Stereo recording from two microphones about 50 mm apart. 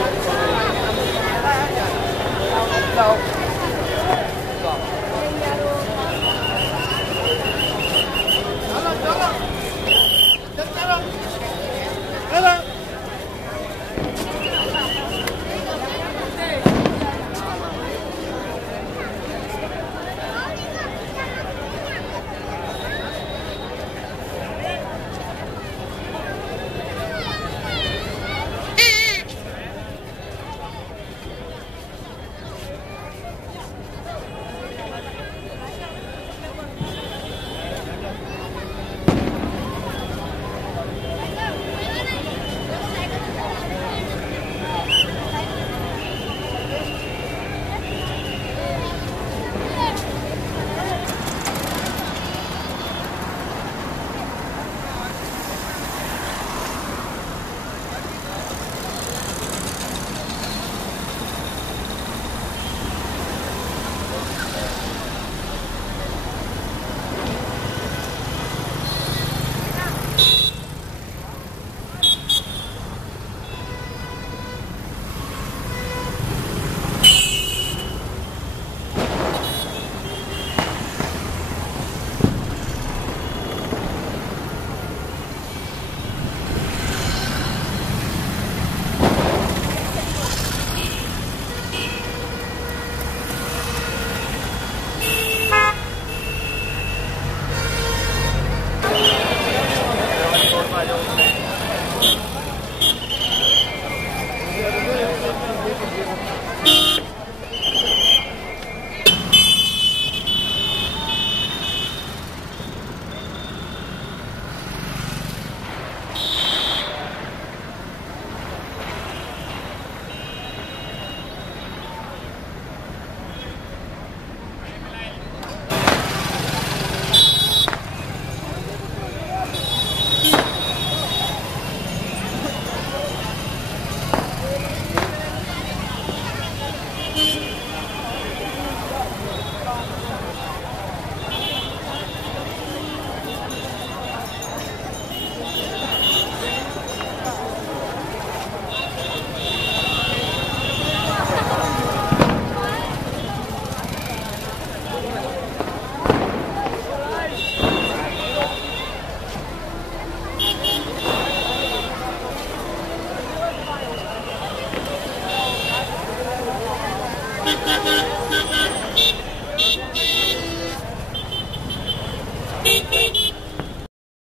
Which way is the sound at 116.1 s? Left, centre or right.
Centre.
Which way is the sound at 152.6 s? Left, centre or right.
Centre.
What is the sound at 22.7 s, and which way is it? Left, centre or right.
Vehicle, right.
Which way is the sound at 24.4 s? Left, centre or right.
Centre.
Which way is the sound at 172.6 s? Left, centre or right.
Left.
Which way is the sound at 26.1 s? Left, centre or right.
Right.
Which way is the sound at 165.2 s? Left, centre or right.
Centre.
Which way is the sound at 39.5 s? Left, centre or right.
Right.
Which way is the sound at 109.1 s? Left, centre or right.
Right.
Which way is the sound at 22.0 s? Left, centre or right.
Centre.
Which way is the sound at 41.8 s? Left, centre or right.
Centre.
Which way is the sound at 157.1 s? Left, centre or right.
Centre.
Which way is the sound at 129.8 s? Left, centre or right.
Centre.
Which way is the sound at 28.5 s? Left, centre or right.
Centre.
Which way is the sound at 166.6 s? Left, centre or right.
Right.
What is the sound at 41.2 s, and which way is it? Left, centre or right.
Vehicle, centre.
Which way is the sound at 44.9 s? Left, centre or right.
Centre.